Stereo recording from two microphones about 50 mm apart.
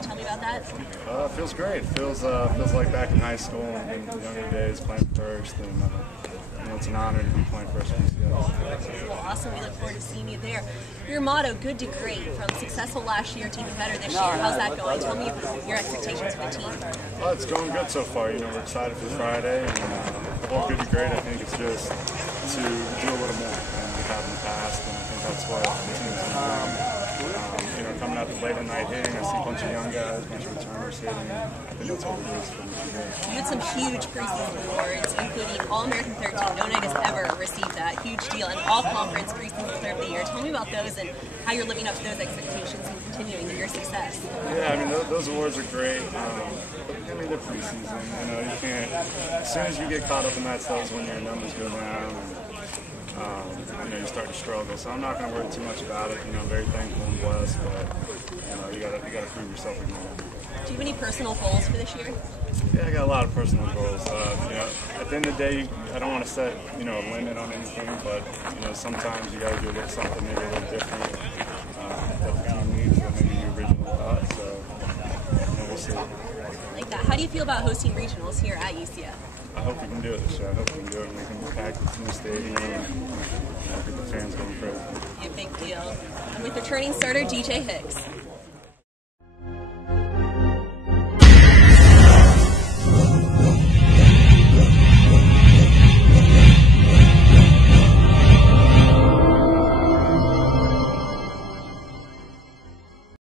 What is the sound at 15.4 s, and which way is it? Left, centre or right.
Speech, right.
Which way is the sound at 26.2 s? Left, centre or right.
Right.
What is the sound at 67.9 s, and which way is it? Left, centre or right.
Speech, right.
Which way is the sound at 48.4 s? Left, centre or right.
Right.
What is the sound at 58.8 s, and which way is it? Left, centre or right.
Speech, centre.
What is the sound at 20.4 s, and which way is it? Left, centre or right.
Speech, right.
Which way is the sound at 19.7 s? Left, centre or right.
Right.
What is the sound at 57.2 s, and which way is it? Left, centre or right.
Speech, right.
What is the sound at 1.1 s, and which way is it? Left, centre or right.
Speech, centre.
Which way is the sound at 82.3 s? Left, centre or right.
Right.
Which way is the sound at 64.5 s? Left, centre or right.
Right.